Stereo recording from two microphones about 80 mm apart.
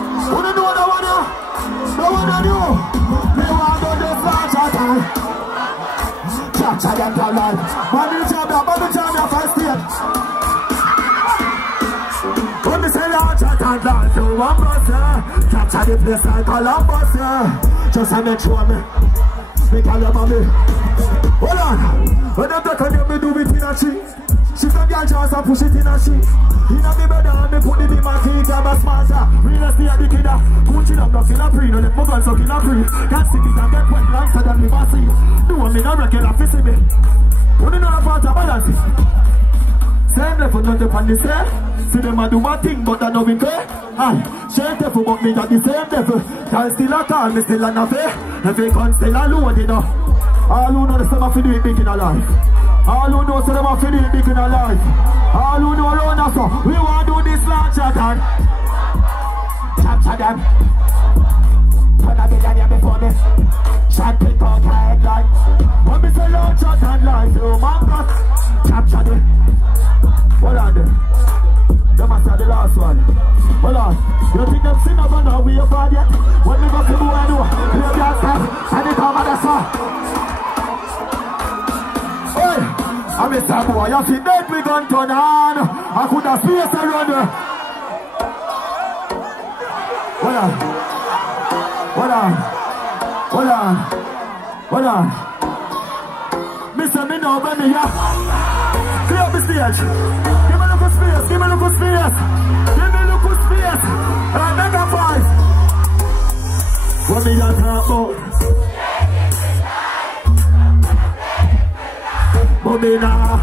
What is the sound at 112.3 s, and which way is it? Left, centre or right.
Music, left.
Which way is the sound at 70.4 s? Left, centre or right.
Left.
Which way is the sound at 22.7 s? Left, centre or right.
Left.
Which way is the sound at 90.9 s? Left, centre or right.
Left.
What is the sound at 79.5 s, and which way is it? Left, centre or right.
Music, left.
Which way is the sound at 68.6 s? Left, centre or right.
Left.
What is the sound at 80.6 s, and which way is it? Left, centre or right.
Music, centre.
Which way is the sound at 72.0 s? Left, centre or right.
Left.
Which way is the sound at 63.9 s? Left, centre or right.
Centre.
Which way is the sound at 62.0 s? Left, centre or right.
Left.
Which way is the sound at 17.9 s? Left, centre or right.
Left.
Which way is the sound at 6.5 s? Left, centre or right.
Left.